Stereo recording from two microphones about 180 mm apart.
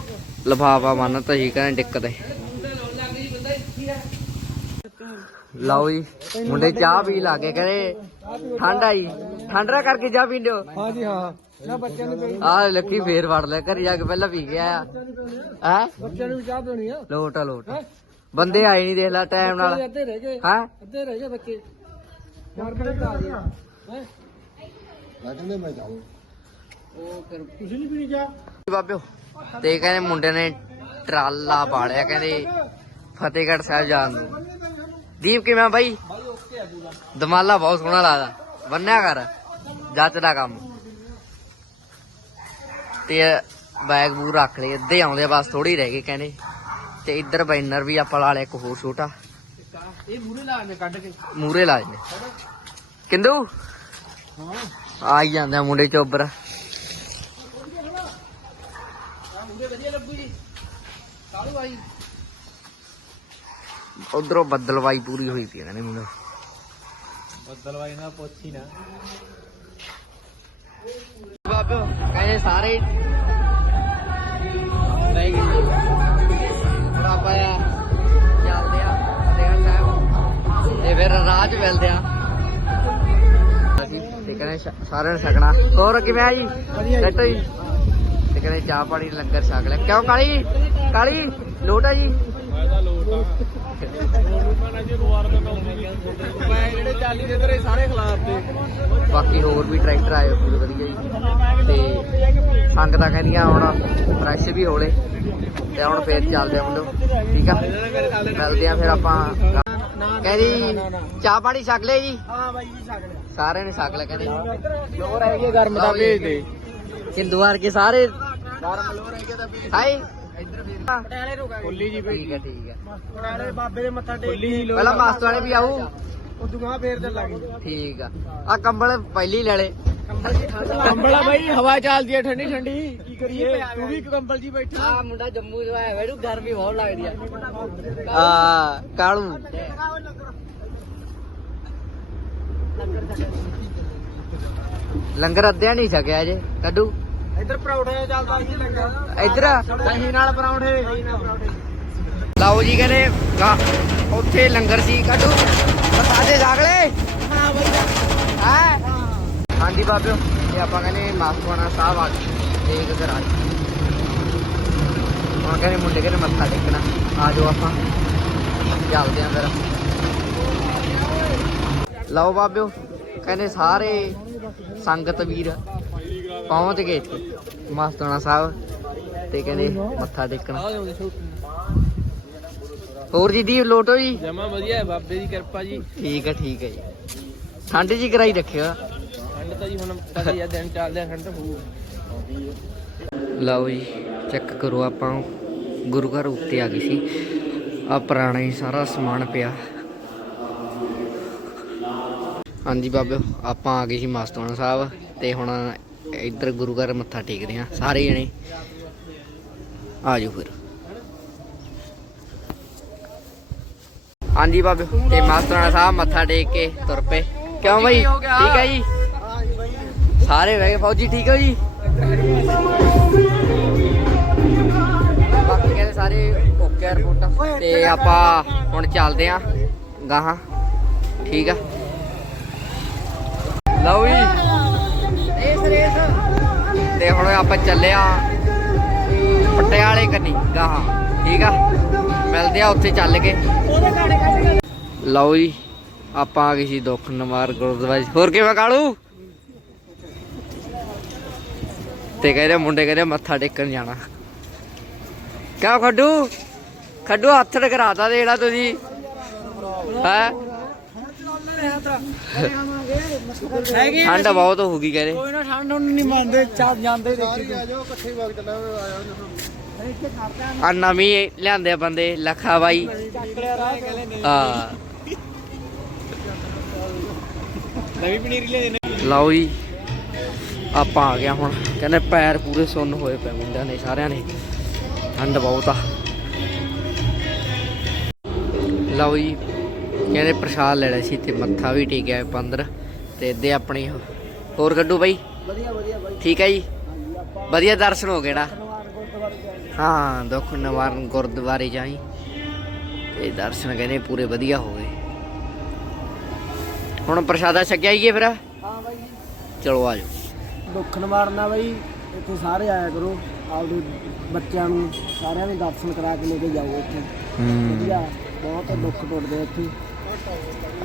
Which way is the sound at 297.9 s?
5° left (ahead or behind).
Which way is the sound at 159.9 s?
5° right (ahead or behind).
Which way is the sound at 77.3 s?
10° left (ahead or behind).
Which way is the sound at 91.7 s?
10° right (ahead or behind).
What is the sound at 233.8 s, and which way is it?
Speech, 10° right (ahead or behind).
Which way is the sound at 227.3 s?
25° right (ahead or behind).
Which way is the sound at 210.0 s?
10° right (ahead or behind).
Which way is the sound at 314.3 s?
30° right (ahead or behind).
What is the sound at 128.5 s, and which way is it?
A man's voice, 10° left (ahead or behind).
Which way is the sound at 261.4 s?
75° right (ahead or behind).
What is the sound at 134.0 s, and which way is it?
Speech, 40° left (ahead or behind).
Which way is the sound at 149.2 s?
15° right (ahead or behind).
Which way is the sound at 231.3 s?
5° right (ahead or behind).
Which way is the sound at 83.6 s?
15° right (ahead or behind).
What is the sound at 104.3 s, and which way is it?
Speech, 15° right (ahead or behind).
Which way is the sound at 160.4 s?
Centre (ahead or behind).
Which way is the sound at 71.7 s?
10° left (ahead or behind).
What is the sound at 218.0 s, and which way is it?
Speech, 25° right (ahead or behind).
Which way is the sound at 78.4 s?
10° right (ahead or behind).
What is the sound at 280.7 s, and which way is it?
Speech, 5° left (ahead or behind).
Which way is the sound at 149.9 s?
Centre (ahead or behind).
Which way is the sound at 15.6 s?
Centre (ahead or behind).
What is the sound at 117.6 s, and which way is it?
Speech, 30° right (ahead or behind).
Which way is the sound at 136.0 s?
Centre (ahead or behind).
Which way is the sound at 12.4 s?
5° right (ahead or behind).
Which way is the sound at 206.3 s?
Centre (ahead or behind).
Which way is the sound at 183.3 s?
10° right (ahead or behind).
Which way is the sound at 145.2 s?
10° right (ahead or behind).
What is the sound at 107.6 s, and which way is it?
Speech, 60° right (ahead or behind).